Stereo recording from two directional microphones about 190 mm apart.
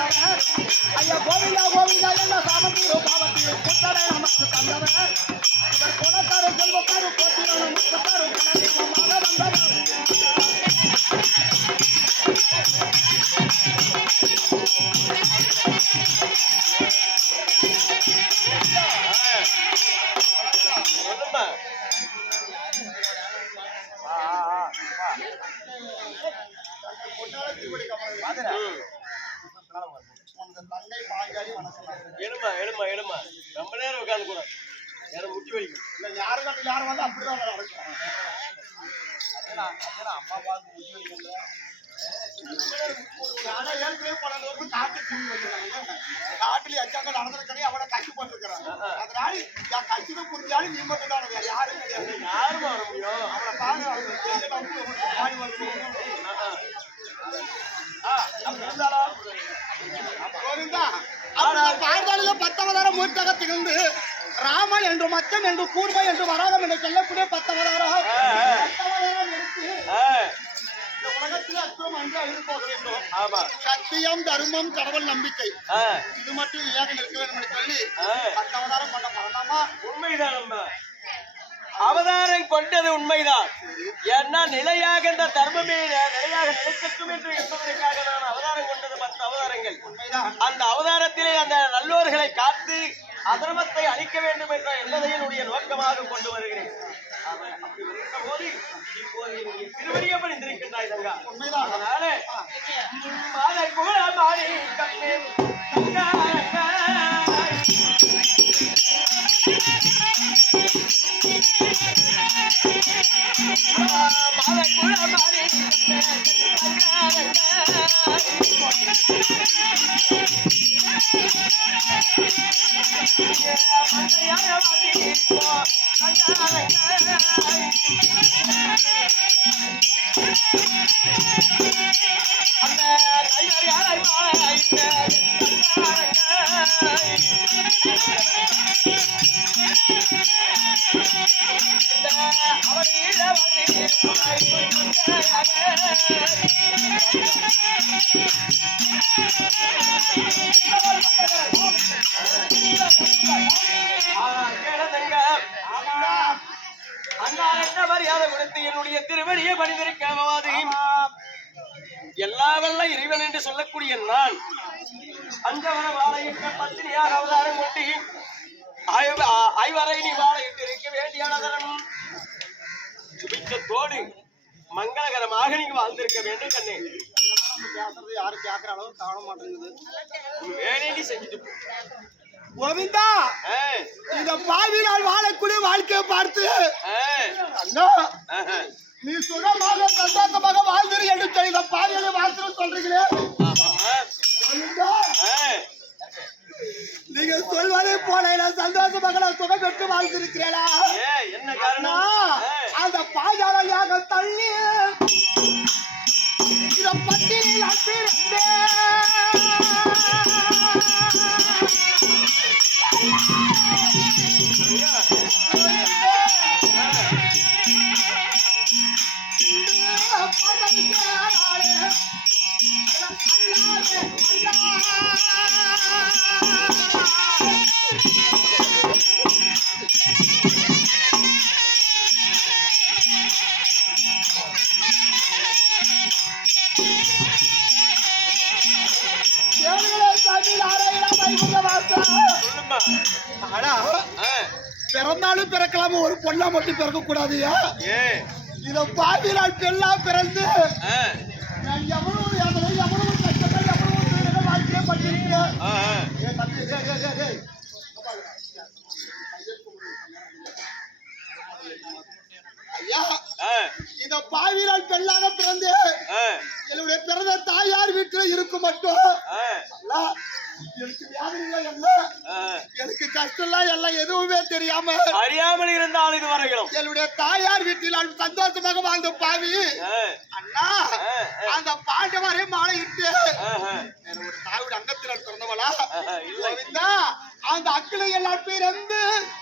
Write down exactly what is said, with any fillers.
ஐயா கோவிந்தா கோவிந்தா என்ன சாமந்தீரோ பாவத்தீரோ புத்தரை நமக்கு தந்தவர் இவர் குலத்தாரு செல்வத்தாரு போத்திரான முத்தாரு குலதெய்வமாக வந்தவர் எடுமா எடுமா எடுமா ரொம்ப நேரம் உட்காந்து கூட யாரும் முட்டி வலிக்கும் இல்ல யாரும் கட்டு யாரும் வந்து அப்படிதான் நடக்கும் அதெல்லாம் அதெல்லாம் அம்மா பார்த்து முட்டி வலிக்கல ஆனா ஏற்கனவே பன்னெண்டு வருஷம் காட்டு தூங்கி வந்துருக்காங்க காட்டுல அச்சாங்க நடந்திருக்கே அவளை கஷ்டப்பட்டு இருக்கிறாங்க அதனால என் கஷ்டம் புரிஞ்சாலும் நீ மட்டும் தான் வேற யாரும் கிடையாது யாரும் வர முடியும் அவளை பாருங்க பாடி வருவோம் பத்தவதாரம் மூர்த்தக திகழ்ந்து ராம என்று மச்சம் என்று கூர்மை என்று வராதம் என்று சொல்லக்கூடிய பத்தவதாரம் பத்தவதாரம் எடுத்து இந்த உலகத்தில் அற்புதம் அன்று அழிந்து போக வேண்டும். சத்தியம் தர்மம் கடவுள் நம்பிக்கை இது மட்டும் ஏகம் இருக்க வேண்டும் என்று சொல்லி பத்தவதாரம் பண்ண பண்ணாமா உண்மைதான். அவதாரம் கொண்டது உண்மைதான். ஏன்னா நிலையாக இந்த தர்மமே நிலையாக நிலைக்கட்டும் என்று என்பதற்காக நான் அவதாரம் கொண்டது பத்து அவதாரங்கள். அந்த அவதாரத்திலே அந்த நல்லோர்களை காத்து அதர்மத்தை அழிக்க வேண்டும் என்ற என்பதை என்னுடைய நோக்கமாக கொண்டு வருகிறேன். அப்படி வருகின்ற போது இப்போது என்னுடைய திருவடியை பணிந்திருக்கின்றாய் தங்கா. அதனால மரியாதை கொடுத்து என்னுடைய திருவடியை பணிந்திருக்கவாது எல்லாவல்ல இறைவன் என்று சொல்லக்கூடிய நான் அஞ்சவர வாழையிட்ட பத்தினியார் அவதாரம் கொண்டு ஐவரை நீ வாழையிட்டு இருக்க வேண்டியானதரம் சுபிச்சத்தோடு மங்களகரமாக நீங்க வாழ்ந்திருக்க வேண்டும் கண்ணே. பேசுறது யாரு கேட்கற அளவு காண மாட்டேங்குது. வேலையை செஞ்சுட்டு கோவிந்தா இந்த பாவினால் வாழக்கூடிய வாழ்க்கையை பார்த்து அண்ணா நீ சுகமாக சந்தோஷமாக வாழ்ந்துரு என்று இந்த பாவிகளை வாழ்த்து சொல்றீங்களே நீங்க சொல்வதை போல சந்தோஷமாக நான் சுகம் பெற்று வாழ்ந்திருக்கிறேனா? என்ன காரணம்? அந்த பாஜாரையாக தள்ளி இத பட்டியலில் அப்பிருந்தேன். பிறந்தாலும் பிறக்கலாம ஒரு பொண்ணா மட்டும் பிறக்க கூடாதுயா. இத பாவினால் பெண்ணா பிறந்து எவ்வளவு எவ்வளவு கஷ்டங்கள் எவ்வளவு வாழ்க்கையை பண்ணிருக்கிறேன். ஐயா இந்த பாவினால் பெண்ணாக பிறந்து என்னுடைய பிறந்த தாயார் வீட்டில் இருக்க மட்டும் எனக்கு வியாதிகள் எல்லாம் எனக்கு கஷ்டம் எல்லாம் எதுவுமே தெரியாம அறியாமல் இருந்தால் இதுவரையிலும் என்னுடைய தாயார் வீட்டில் நான் சந்தோஷமாக வாழ்ந்த பாவி அண்ணா அந்த பாண்டவரை மாலையிட்டு ஒரு தாயோட அங்கத்தில் பிறந்தவளா அந்த அக்கிளை எல்லாம் பிறந்து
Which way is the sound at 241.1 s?
5° right (ahead or behind).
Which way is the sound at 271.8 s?
10° left (ahead or behind).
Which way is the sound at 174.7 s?
5° left (ahead or behind).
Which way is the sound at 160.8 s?
15° right (ahead or behind).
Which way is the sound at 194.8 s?
15° left (ahead or behind).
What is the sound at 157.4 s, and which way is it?
Music, 10° right (ahead or behind).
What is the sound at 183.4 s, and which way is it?
Speech, 5° left (ahead or behind).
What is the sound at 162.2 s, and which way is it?
Music, 5° right (ahead or behind).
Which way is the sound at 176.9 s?
Centre (ahead or behind).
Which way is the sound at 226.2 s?
10° right (ahead or behind).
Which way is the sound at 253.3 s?
50° left (ahead or behind).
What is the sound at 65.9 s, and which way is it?
Speech, 5° left (ahead or behind).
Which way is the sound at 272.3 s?
5° right (ahead or behind).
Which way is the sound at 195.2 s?
Centre (ahead or behind).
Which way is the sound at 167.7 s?
Centre (ahead or behind).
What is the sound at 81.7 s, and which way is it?
A woman's voice, 5° right (ahead or behind).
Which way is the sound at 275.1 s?
10° right (ahead or behind).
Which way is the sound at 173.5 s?
5° left (ahead or behind).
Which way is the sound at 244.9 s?
5° right (ahead or behind).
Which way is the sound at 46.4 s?
5° left (ahead or behind).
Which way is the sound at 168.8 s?
Centre (ahead or behind).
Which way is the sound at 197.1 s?
15° left (ahead or behind).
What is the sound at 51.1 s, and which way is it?
Speech, 10° left (ahead or behind).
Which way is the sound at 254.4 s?
15° left (ahead or behind).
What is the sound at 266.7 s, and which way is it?
Speech, 20° left (ahead or behind).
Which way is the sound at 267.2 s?
20° left (ahead or behind).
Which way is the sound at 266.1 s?
Centre (ahead or behind).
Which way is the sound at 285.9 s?
5° right (ahead or behind).